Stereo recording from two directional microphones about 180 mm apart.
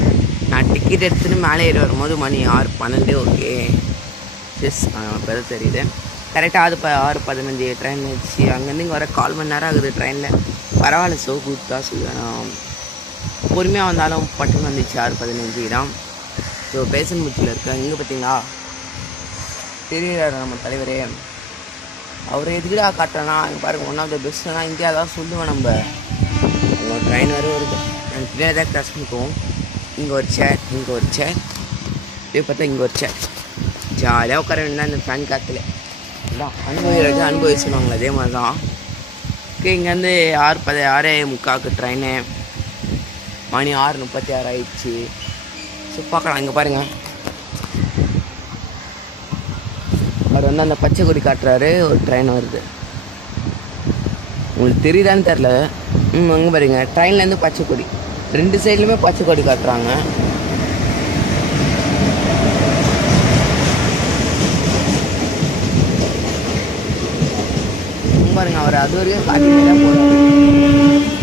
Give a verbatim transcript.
நான் டிக்கெட் எடுத்துன்னு மேலே ஏறி வரும்போது மணி ஆறு பன்னெண்டு ஓகே எஸ் இப்போ தான் தெரியுது கரெக்டாக அது இப்போ ஆறு பதினஞ்சு ட்ரெயின் வச்சு அங்கேருந்து இங்கே வர கால் மணி நேரம் ஆகுது ட்ரெயினில் பரவாயில்ல ஸோ குட் தான் சொல்லுவேன் பொறுமையாக வந்தாலும் பட்டுன்னு வந்துச்சு ஆறு பதினஞ்சு தான் ஸோ பேசன் முச்சில் இருக்கேன் இங்கே பார்த்தீங்களா தெரியுறாரு நம்ம தலைவரே அவர் எதுக்கிடா காட்டுறேன்னா இங்கே பாருங்கள் ஒன் ஆஃப் த பெஸ்ட்னா இந்தியா தான் சொல்லுவேன் நம்ம ஒரு ட்ரெயின் வர வருது நாங்கள் பின்னாடி தான் கிராஸ் பண்ணிக்குவோம் இங்கே ஒரு சேர் இங்கே ஒரு சேர் இதே பார்த்தா இங்கே ஒரு சேர் ஜாலியாக உட்கார வேண்டியதான் இந்த ஃபேன் காற்றுல அதான் அனுபவிக்கிறது அனுபவிச்சுடுவாங்களே அதே மாதிரி தான் ஓகே இங்கேருந்து ஆறு பத ஆறே முக்காவுக்கு ட்ரெயினு மணி ஆறு முப்பத்தி ஆறு ஆயிடுச்சு ஸோ பார்க்கலாம் இங்கே பாருங்கள் அவர் வந்து அந்த பச்சை கொடி காட்டுறாரு ஒரு ட்ரெயின் வருது உங்களுக்கு தெரியுதான்னு தெரில ம் அங்கே பாருங்க ட்ரெயின்லேருந்து பச்சை கொடி ரெண்டு சைட்லையுமே பச்சை கொடி காட்டுறாங்க பாருங்க அவர் அது வரைக்கும் காட்டிட்டு தான் போகிறாரு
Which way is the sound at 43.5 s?
20° left (ahead or behind).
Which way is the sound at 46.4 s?
15° right (ahead or behind).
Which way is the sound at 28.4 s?
20° left (ahead or behind).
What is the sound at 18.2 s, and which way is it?
Speech, 20° left (ahead or behind).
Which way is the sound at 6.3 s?
5° right (ahead or behind).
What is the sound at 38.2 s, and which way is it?
Speech, 10° left (ahead or behind).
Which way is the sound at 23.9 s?
20° left (ahead or behind).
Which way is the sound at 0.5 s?
Centre (ahead or behind).